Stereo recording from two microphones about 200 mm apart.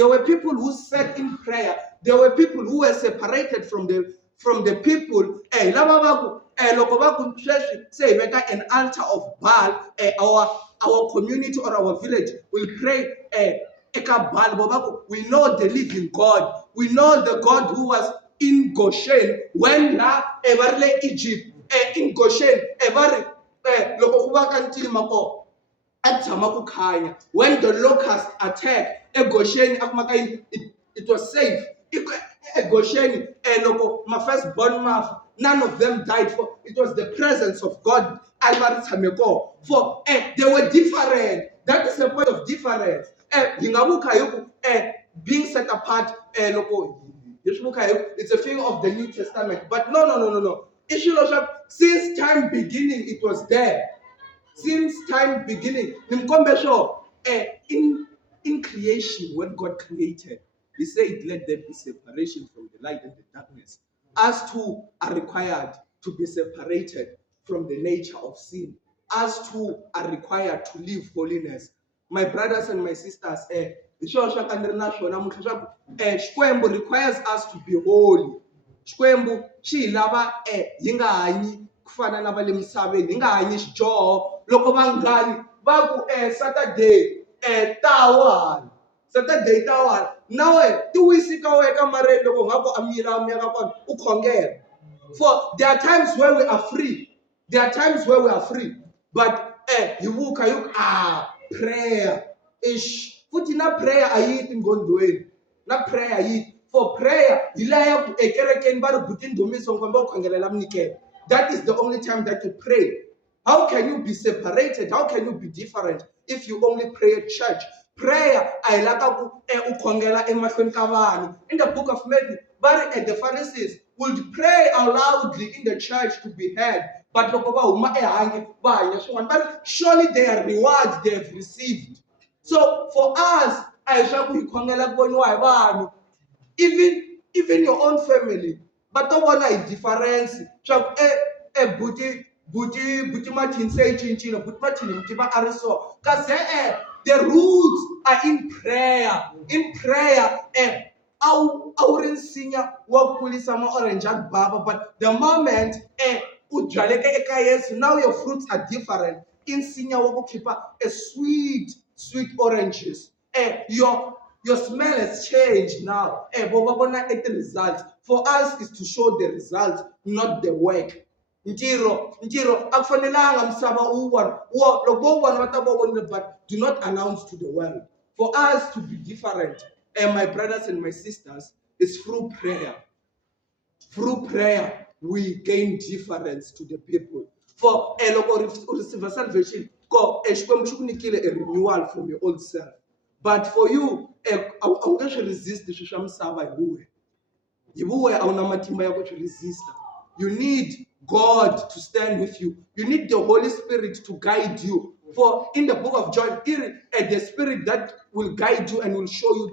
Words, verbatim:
There were people who sat in prayer. There were people who were separated from the from the people. Eh, say an altar of Baal. Eh, our our community or our village will pray. Eh, we know the living God. We know the God who was in Goshen when la everle Egypt. Eh, in Goshen ever. Eh, when the locusts attacked Goshen, it, it was safe. Goshen, my firstborn mouth, none of them died. For it was the presence of God. For eh, they were different. That is the point of difference. Eh, being set apart. Eh, it's a thing of the New Testament. But no, no, no, no, no. Since time beginning, it was there. Since time beginning, in in creation, when God created, He said, "Let there be separation from the light and the darkness." Us two are required to be separated from the nature of sin. Us two are required to live holiness. My brothers and my sisters, eh, Shkwembu requires us to be holy. Shkwembu shilava eh yingahanyi kufana na vale misaveni yingahanyi xijoho loko vanghani va ku eh Saturday eh tawala Saturday tawala nawe ti wisi ka weka mare loko ngako amila amyaka kona u khongela. For there are times where we are free. There are times where we are free. But eh yivuka yuk ah prayer ish futhi na prayer ayithi ngondweni na prayer ayithi. For prayer, that is the only time that you pray. How can you be separated? How can you be different if you only pray at church? Prayer, in the book of Matthew, but the Pharisees would pray loudly in the church to be heard. But surely their reward they have received. So for us, Even even your own family, but don't want a difference. So, eh, eh, booty, booty, booty, Martin say, chinchino, but Martin, Tiba Ariso. Because eh, the roots are in prayer. In prayer, eh, our our senior work police sama orange baba. But the moment eh, now your fruits are different. In senior work keeper, a sweet, sweet oranges. Eh, your Your smell has changed now. Eh, the results. For us is to show the results, not the work. Njiro, njiro, akufanelanga msaba uwan, wo lobowan watabobon, but do not announce to the world. For us to be different, and my brothers and my sisters, is through prayer. Through prayer, we gain difference to the people. For a local receive salvation, go a renewal from your old self. But for you, I will resist the Shisham Sava. You need God to stand with you. You need the Holy Spirit to guide you. For in the book of John, the Spirit that will guide you and will show you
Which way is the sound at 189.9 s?
20° left (ahead or behind).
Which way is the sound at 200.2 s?
20° left (ahead or behind).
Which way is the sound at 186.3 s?
20° left (ahead or behind).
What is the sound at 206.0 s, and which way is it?
Speech, 20° left (ahead or behind).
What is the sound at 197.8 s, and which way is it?
Speech, 20° left (ahead or behind).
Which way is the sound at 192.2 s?
20° left (ahead or behind).